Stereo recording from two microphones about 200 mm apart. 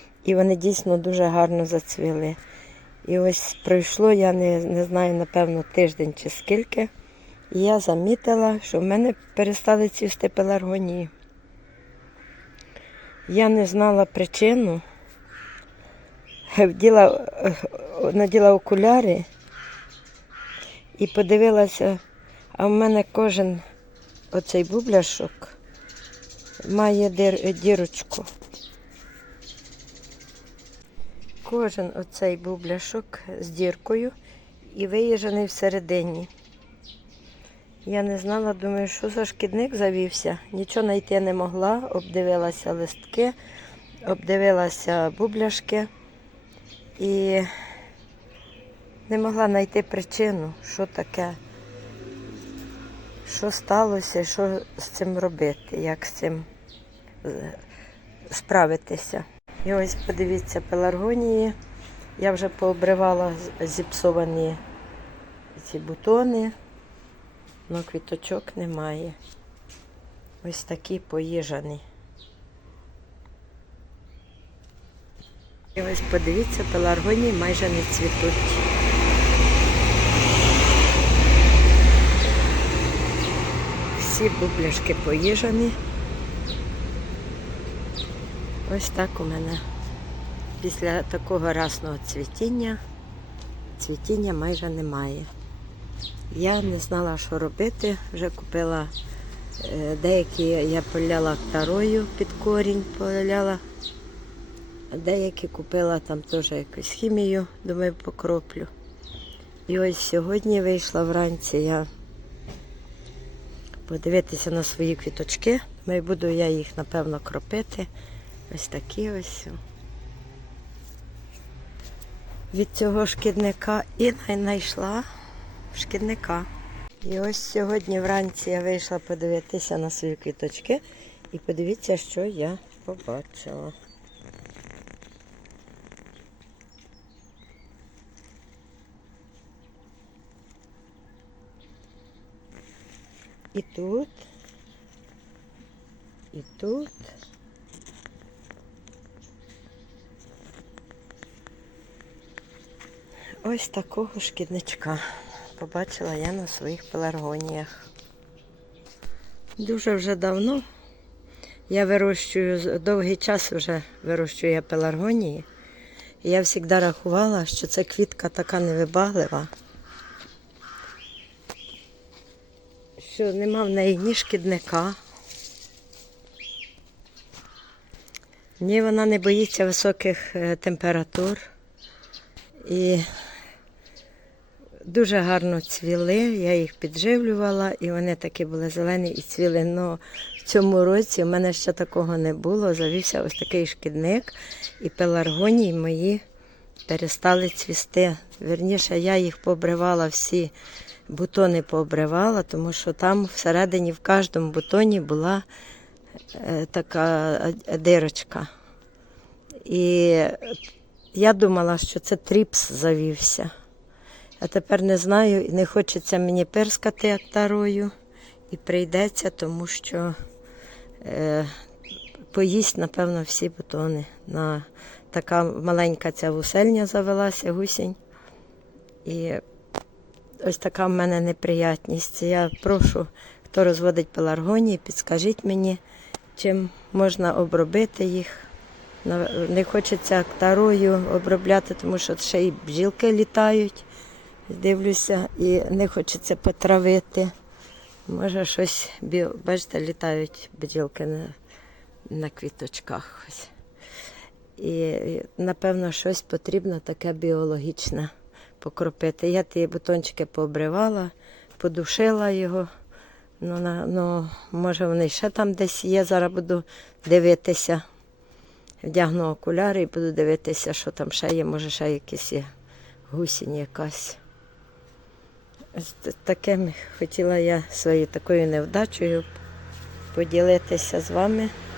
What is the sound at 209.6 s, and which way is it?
Speech, 5° right (ahead or behind).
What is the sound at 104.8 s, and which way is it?
A woman's voice, 25° right (ahead or behind).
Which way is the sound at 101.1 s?
Centre (ahead or behind).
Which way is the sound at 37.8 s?
10° left (ahead or behind).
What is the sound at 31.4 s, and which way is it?
Speech, centre (ahead or behind).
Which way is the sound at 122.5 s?
20° left (ahead or behind).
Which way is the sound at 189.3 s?
15° left (ahead or behind).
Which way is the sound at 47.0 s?
15° right (ahead or behind).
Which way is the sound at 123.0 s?
10° left (ahead or behind).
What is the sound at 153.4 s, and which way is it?
Speech, 30° right (ahead or behind).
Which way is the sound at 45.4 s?
15° right (ahead or behind).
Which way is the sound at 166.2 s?
20° right (ahead or behind).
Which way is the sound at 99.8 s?
20° right (ahead or behind).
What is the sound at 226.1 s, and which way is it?
Speech, 15° left (ahead or behind).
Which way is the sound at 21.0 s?
Centre (ahead or behind).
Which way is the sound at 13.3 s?
10° left (ahead or behind).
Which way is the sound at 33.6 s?
15° right (ahead or behind).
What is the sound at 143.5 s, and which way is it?
Speech, 35° right (ahead or behind).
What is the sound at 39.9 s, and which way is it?
Speech, 15° right (ahead or behind).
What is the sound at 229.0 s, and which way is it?
A man's voice, centre (ahead or behind).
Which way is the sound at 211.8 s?
25° left (ahead or behind).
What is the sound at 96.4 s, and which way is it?
Speech, 30° right (ahead or behind).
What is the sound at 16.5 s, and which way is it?
Speech, 10° right (ahead or behind).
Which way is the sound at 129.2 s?
25° right (ahead or behind).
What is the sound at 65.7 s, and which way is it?
Speech, 15° right (ahead or behind).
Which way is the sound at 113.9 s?
10° right (ahead or behind).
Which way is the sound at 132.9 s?
15° right (ahead or behind).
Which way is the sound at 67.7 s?
5° right (ahead or behind).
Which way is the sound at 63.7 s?
15° left (ahead or behind).